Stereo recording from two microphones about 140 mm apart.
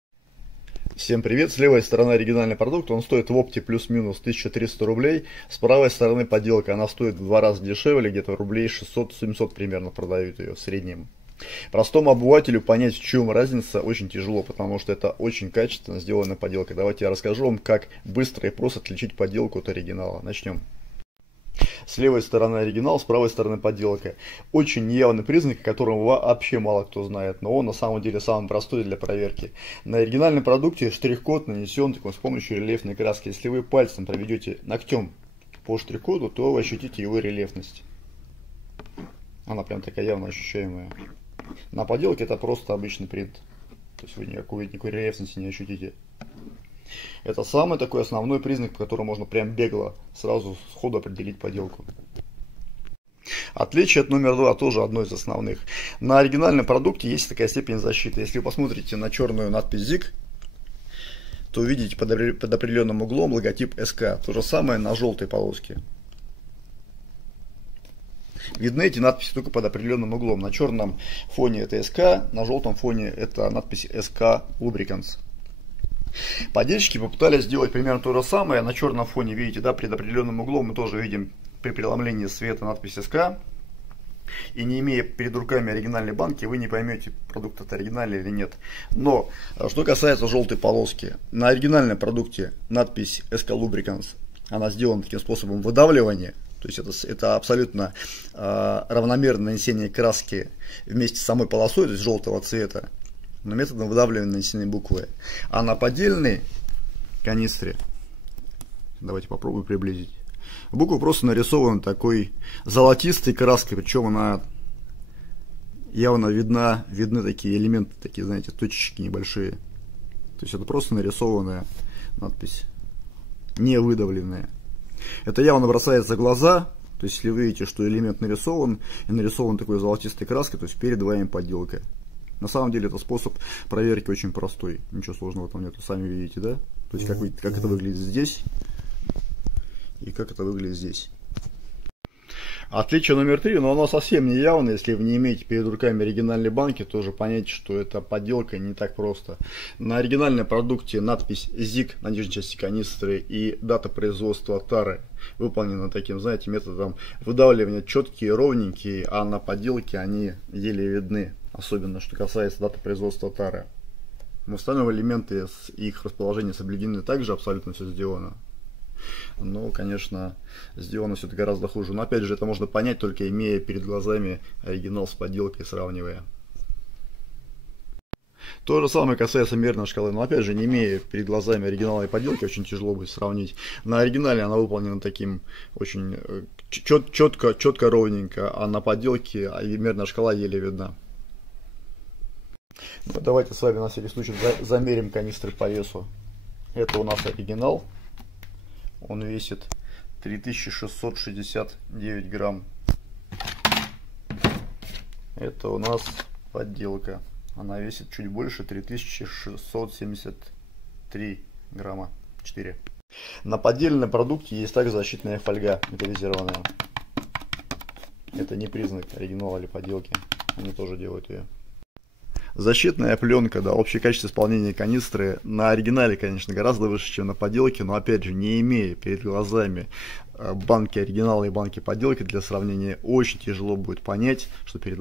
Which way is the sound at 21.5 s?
5° right (ahead or behind).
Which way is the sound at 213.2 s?
5° left (ahead or behind).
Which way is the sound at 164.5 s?
Centre (ahead or behind).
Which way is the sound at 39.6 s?
10° right (ahead or behind).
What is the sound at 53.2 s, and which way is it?
A man's voice, centre (ahead or behind).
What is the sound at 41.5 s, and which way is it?
Speech, 15° right (ahead or behind).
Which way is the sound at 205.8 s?
20° right (ahead or behind).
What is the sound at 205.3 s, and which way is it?
Speech, 5° right (ahead or behind).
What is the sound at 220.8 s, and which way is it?
Speech, 5° left (ahead or behind).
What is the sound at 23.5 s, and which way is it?
Speech, 10° right (ahead or behind).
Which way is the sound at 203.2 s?
15° right (ahead or behind).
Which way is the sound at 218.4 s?
10° left (ahead or behind).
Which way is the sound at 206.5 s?
Centre (ahead or behind).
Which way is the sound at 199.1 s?
5° right (ahead or behind).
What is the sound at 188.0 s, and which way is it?
Speech, 5° left (ahead or behind).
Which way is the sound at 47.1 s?
5° right (ahead or behind).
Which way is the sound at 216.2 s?
15° right (ahead or behind).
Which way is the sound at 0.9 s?
Centre (ahead or behind).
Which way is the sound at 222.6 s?
Centre (ahead or behind).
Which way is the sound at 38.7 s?
Centre (ahead or behind).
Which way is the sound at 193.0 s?
15° right (ahead or behind).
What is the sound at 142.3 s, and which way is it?
Speech, 5° right (ahead or behind).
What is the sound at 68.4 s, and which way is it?
A man's voice, 10° left (ahead or behind).